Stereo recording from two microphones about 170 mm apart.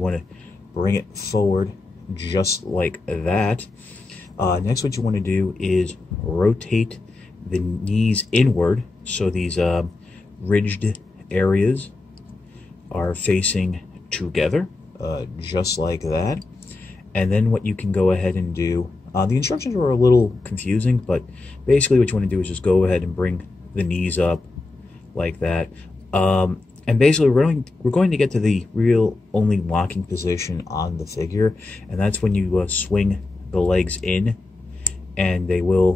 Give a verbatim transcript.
want to bring it forward just like that. Uh, next, what you want to do is rotate the knees inward, so these uh, ridged areas are facing together, uh, just like that. And then what you can go ahead and do, uh, the instructions are a little confusing, but basically what you want to do is just go ahead and bring the knees up like that. Um, and basically we're going, we're going to get to the real only locking position on the figure, and that's when you uh, swing the legs in, and they will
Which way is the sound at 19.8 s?
20° left (ahead or behind).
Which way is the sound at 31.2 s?
20° left (ahead or behind).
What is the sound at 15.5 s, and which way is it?
Speech, 70° left (ahead or behind).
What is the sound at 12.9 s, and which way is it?
Speech, 10° left (ahead or behind).